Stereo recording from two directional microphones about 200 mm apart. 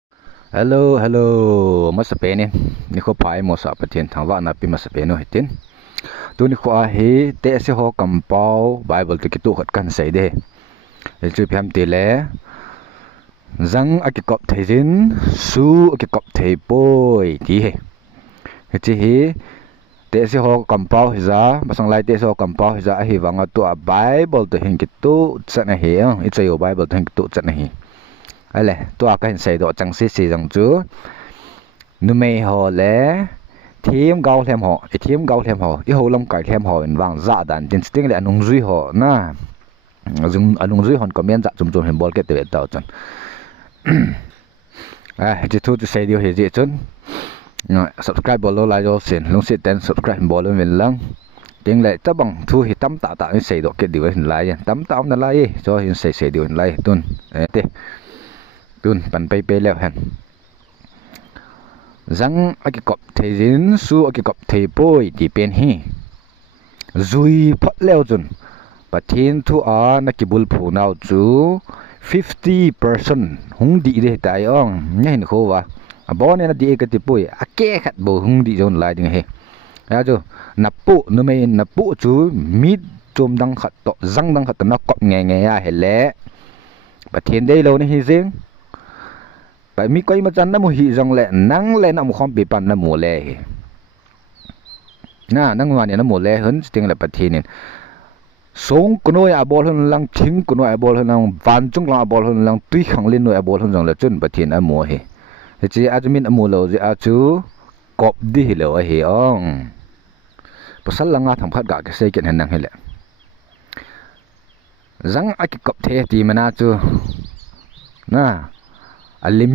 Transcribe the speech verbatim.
hello hello masapenin ni kho phai mo sa pathian thangwa na pi masapeno hitin tu ni kho a he te se ho kampau bible te kitu khat kan sei de el chu pham te le zang akikop thein su akikop thei poi thi he chi he te se ho kampau hiza basang lai te se ho kampau hiza hi wanga tu a bible te hin kitu chana he i chayo bible te hin kitu chana he ale to a kan sei do chang si si jang chu nu mei ho le thim gau thlem ho i thim gau thlem ho i ho lam kai thlem ho in wang za dan tin sting le anung zui ho na jung anung zui hon comment za chum chum hem bol ke te taw chan a ji thu tu sei dio he ji chun subscribe bol lo lai jo sin lung si ten subscribe bol lo min lang ting le ta bang thu hi tam ta ta sei do ke dio hin lai tam ta om na lai cho hin sei sei dio hin lai tun te tun pan pe pe leo han zang akikop thein su akikop thei poi ti pen hi zui phat leo chun pathin thu a nakibul phu nau chu fifty percent hung di de tai ong ngai kho wa abone na di ka ti poi ake khat bo hung di jon lai ding he ya chu napu nu me napu chu mit chom dang khat to zang dang khat na kop nge nge ya hele pathin dei lo ni hi jing pai mi koi ma chan na mu hi jong le nang le na mu khom pi pan na mu le na nang wa ni na mu le hun sting le pathin ni song kuno ya bol hun lang thing kuno ya bol hun lang van chung lang bol hun lang tui khang lin no ya bol hun jong le chun pathin a mu he chi ajmin amu lo ji a chu kop di hi lo a he ong pasal langa tham khat ga ke sei ken nang hele zang akikop the ti mana chu na alim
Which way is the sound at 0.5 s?
35° right (ahead or behind).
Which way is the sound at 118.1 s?
35° right (ahead or behind).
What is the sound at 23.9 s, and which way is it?
Speech, 40° right (ahead or behind).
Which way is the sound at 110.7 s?
35° right (ahead or behind).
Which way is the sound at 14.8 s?
30° right (ahead or behind).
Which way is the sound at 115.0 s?
35° right (ahead or behind).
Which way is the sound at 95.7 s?
35° right (ahead or behind).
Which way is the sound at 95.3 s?
35° right (ahead or behind).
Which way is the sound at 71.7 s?
35° right (ahead or behind).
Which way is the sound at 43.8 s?
15° right (ahead or behind).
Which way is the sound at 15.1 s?
40° right (ahead or behind).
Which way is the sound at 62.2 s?
30° right (ahead or behind).